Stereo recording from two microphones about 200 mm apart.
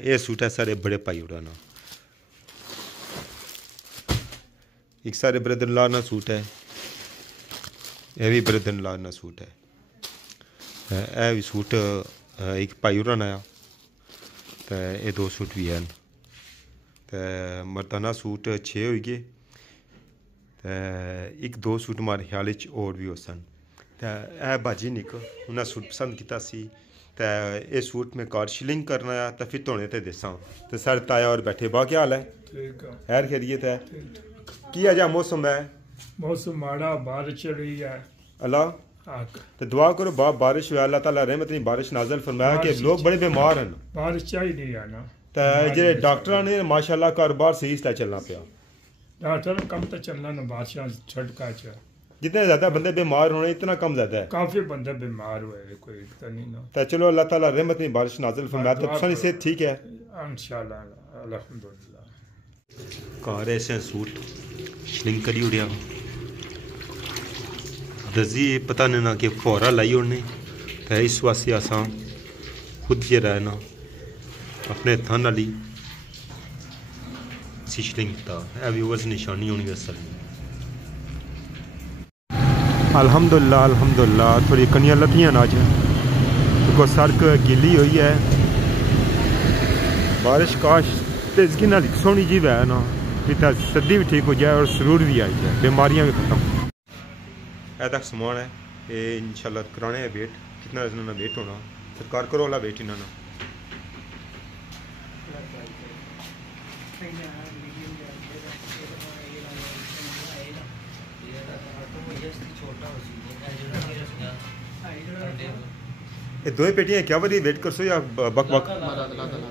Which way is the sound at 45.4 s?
30° left (ahead or behind).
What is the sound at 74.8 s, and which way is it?
Speech, 10° right (ahead or behind).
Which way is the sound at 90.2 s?
15° right (ahead or behind).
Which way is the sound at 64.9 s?
15° right (ahead or behind).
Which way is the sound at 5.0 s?
10° right (ahead or behind).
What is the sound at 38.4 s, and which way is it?
A man's voice, 30° left (ahead or behind).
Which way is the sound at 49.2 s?
5° right (ahead or behind).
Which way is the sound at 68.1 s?
Centre (ahead or behind).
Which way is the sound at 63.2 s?
5° left (ahead or behind).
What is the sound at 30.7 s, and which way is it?
A man's voice, 25° left (ahead or behind).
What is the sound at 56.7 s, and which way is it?
A man's voice, 30° left (ahead or behind).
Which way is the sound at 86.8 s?
15° right (ahead or behind).